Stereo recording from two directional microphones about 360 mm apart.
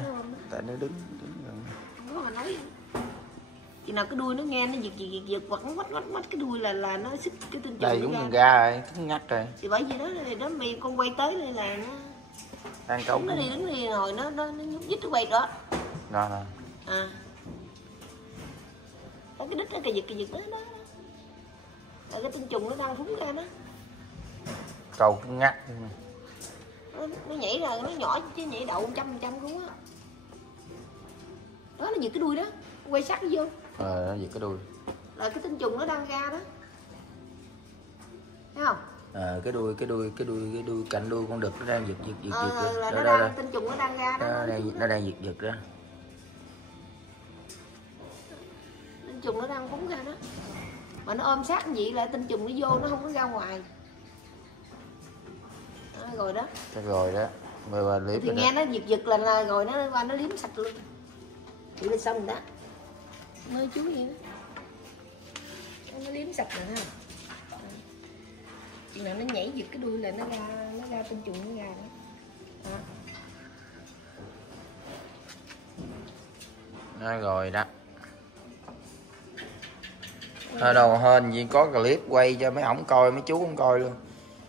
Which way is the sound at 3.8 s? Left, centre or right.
Centre.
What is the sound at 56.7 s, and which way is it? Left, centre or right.
Speech, centre.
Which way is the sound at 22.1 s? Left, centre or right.
Centre.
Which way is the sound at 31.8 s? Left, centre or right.
Centre.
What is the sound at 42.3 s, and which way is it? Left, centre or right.
A woman's voice, centre.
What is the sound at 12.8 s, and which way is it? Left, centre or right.
Speech, centre.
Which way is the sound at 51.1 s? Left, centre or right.
Centre.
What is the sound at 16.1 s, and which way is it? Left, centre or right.
Speech, centre.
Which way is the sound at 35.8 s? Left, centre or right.
Centre.